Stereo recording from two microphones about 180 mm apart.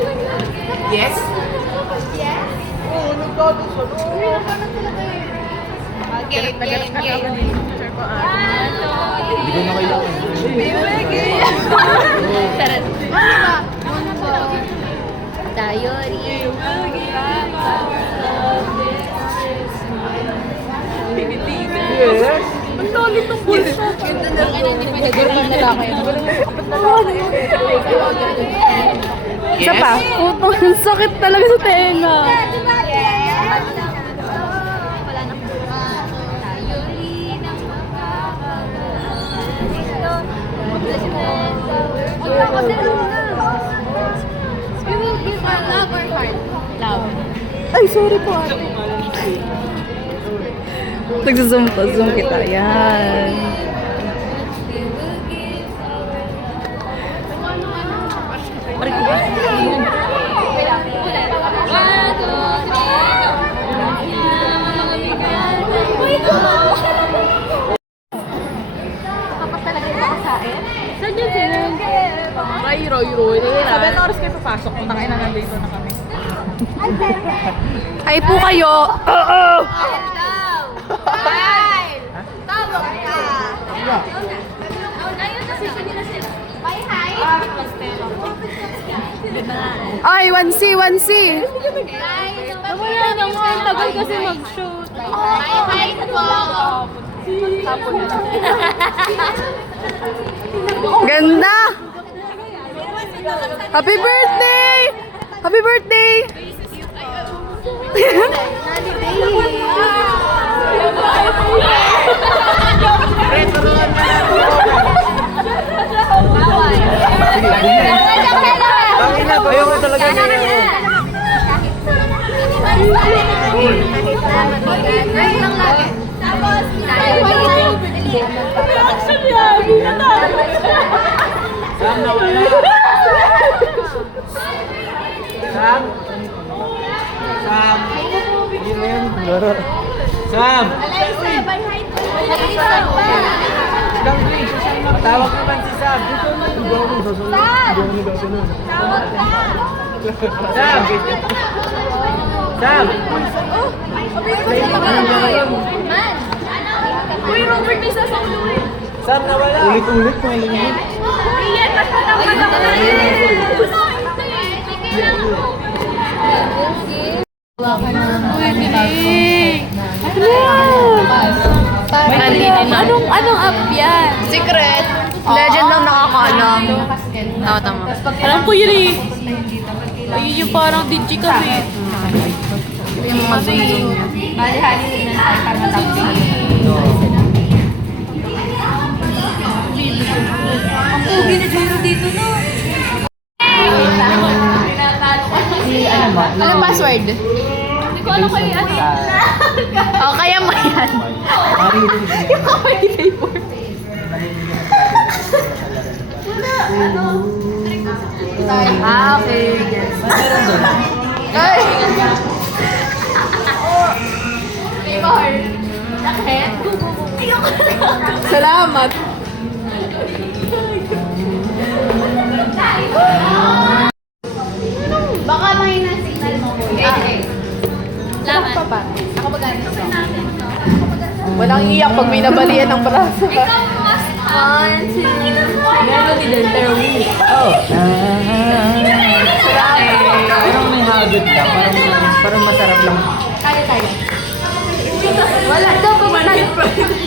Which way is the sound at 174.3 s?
10° left (ahead or behind).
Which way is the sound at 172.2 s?
5° right (ahead or behind).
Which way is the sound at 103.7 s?
15° left (ahead or behind).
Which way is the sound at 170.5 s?
10° right (ahead or behind).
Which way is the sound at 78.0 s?
10° right (ahead or behind).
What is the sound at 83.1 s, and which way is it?
Chatter, centre (ahead or behind).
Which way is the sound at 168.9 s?
Centre (ahead or behind).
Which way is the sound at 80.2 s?
5° left (ahead or behind).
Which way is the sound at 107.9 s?
10° left (ahead or behind).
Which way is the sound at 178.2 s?
10° left (ahead or behind).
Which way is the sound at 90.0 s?
15° left (ahead or behind).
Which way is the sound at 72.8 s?
25° left (ahead or behind).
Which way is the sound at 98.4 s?
Centre (ahead or behind).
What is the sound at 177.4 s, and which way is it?
A woman's voice, 5° right (ahead or behind).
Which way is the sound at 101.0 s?
15° left (ahead or behind).